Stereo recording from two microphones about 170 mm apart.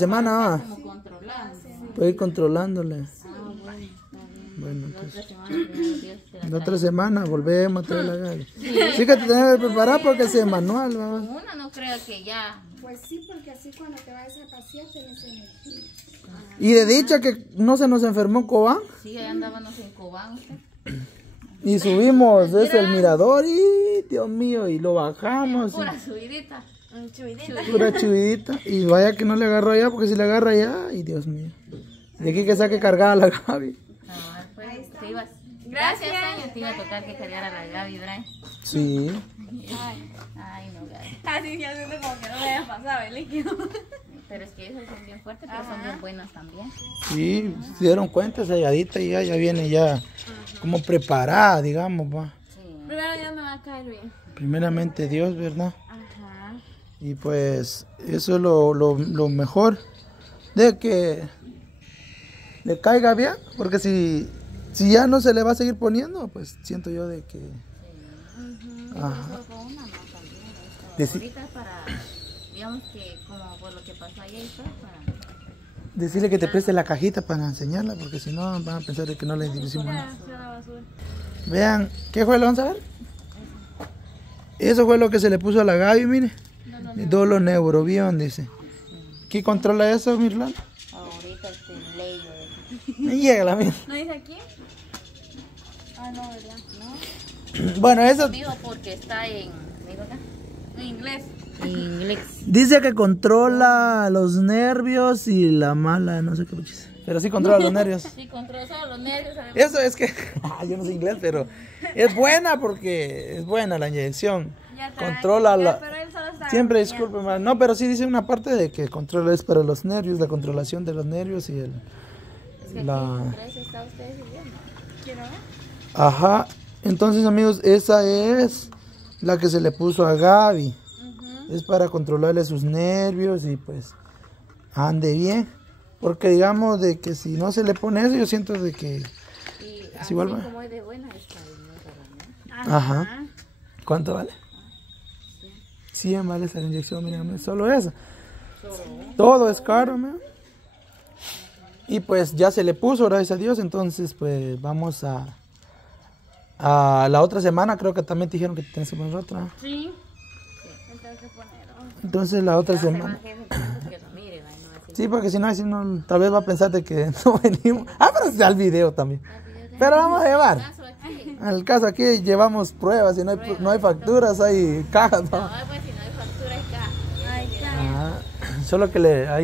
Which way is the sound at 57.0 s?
5° right (ahead or behind).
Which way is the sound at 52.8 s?
30° left (ahead or behind).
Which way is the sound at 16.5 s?
10° left (ahead or behind).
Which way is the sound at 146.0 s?
10° right (ahead or behind).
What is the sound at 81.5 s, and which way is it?
Speech, centre (ahead or behind).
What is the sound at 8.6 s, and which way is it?
A woman's voice, 5° right (ahead or behind).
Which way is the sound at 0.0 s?
10° left (ahead or behind).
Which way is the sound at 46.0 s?
15° left (ahead or behind).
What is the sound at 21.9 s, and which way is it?
Speech, 20° left (ahead or behind).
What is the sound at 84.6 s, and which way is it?
Speech, centre (ahead or behind).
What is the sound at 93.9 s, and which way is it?
Speech, 20° left (ahead or behind).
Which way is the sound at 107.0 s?
10° left (ahead or behind).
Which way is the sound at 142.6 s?
5° right (ahead or behind).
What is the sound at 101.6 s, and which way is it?
Speech, 15° right (ahead or behind).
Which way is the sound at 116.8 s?
5° left (ahead or behind).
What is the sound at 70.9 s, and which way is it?
Speech, 10° left (ahead or behind).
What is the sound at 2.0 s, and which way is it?
A woman's voice, 15° left (ahead or behind).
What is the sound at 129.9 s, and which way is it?
Speech, 15° right (ahead or behind).